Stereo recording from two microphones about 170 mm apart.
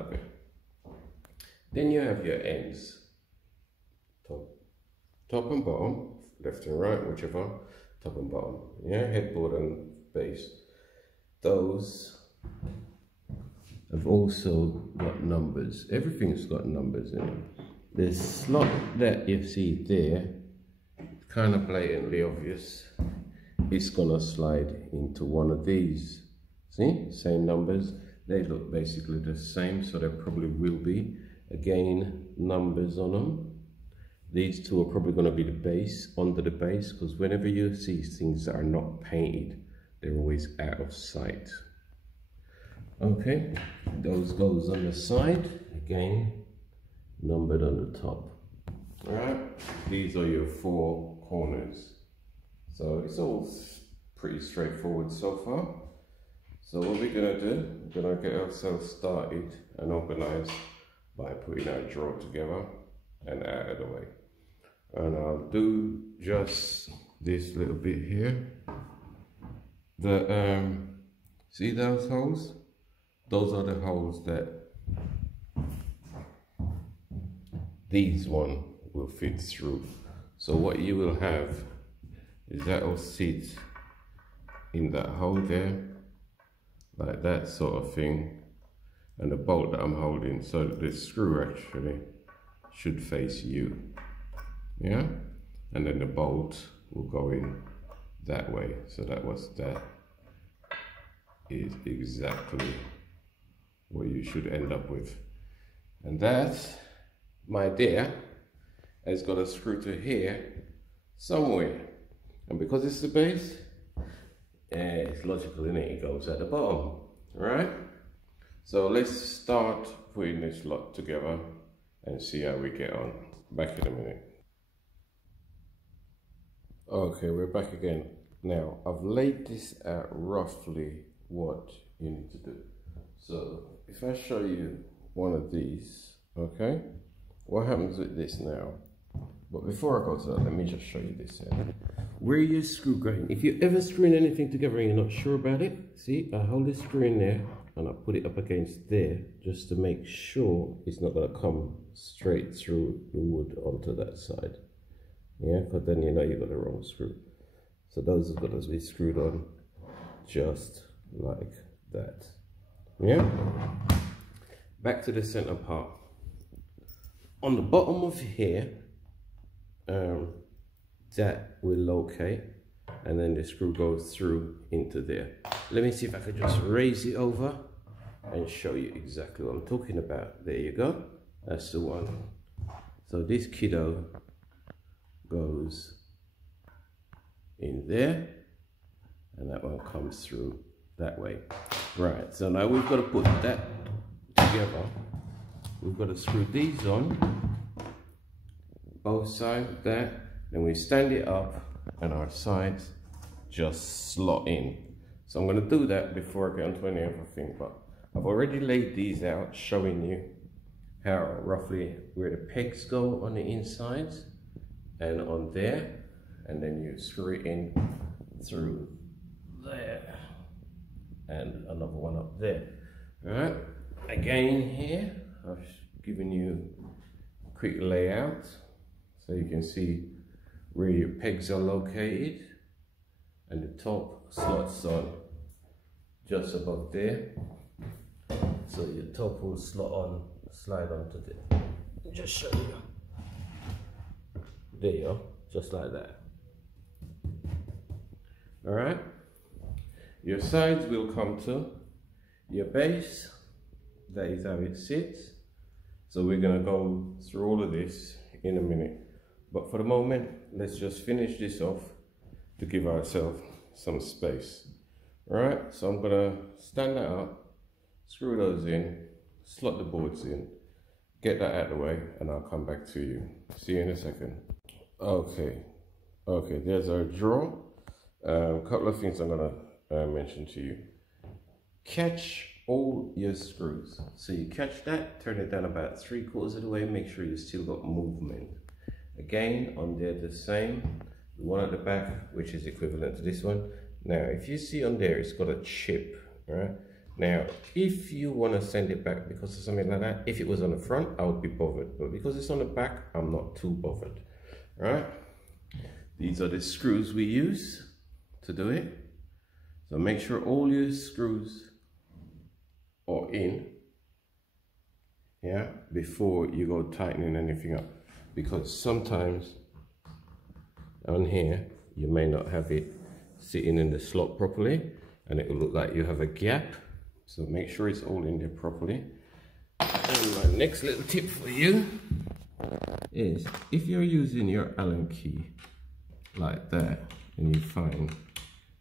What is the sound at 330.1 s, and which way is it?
Speech, centre (ahead or behind).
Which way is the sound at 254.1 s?
5° right (ahead or behind).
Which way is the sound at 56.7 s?
15° left (ahead or behind).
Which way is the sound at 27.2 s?
Centre (ahead or behind).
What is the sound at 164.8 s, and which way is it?
Speech, 5° left (ahead or behind).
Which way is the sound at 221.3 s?
Centre (ahead or behind).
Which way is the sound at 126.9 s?
5° right (ahead or behind).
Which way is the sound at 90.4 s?
Centre (ahead or behind).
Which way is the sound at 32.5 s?
Centre (ahead or behind).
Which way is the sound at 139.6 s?
Centre (ahead or behind).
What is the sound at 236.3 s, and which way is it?
Speech, 10° right (ahead or behind).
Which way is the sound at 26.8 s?
25° left (ahead or behind).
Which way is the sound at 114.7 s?
10° left (ahead or behind).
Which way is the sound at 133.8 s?
10° right (ahead or behind).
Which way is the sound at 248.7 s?
5° right (ahead or behind).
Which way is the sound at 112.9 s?
10° left (ahead or behind).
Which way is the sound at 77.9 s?
Centre (ahead or behind).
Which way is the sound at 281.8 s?
Centre (ahead or behind).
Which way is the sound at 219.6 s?
Centre (ahead or behind).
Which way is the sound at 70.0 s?
Centre (ahead or behind).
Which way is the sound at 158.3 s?
Centre (ahead or behind).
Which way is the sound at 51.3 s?
15° left (ahead or behind).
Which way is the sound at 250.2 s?
5° right (ahead or behind).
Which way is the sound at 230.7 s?
Centre (ahead or behind).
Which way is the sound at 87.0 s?
Centre (ahead or behind).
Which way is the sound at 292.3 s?
Centre (ahead or behind).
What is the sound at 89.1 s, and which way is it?
Speech, centre (ahead or behind).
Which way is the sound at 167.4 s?
Centre (ahead or behind).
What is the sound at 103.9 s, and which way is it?
Speech, 5° left (ahead or behind).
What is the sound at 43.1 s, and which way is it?
Speech, centre (ahead or behind).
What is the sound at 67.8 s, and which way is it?
Speech, 5° right (ahead or behind).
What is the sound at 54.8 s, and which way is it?
Speech, 15° left (ahead or behind).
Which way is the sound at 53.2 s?
20° left (ahead or behind).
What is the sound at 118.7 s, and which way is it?
Speech, 5° left (ahead or behind).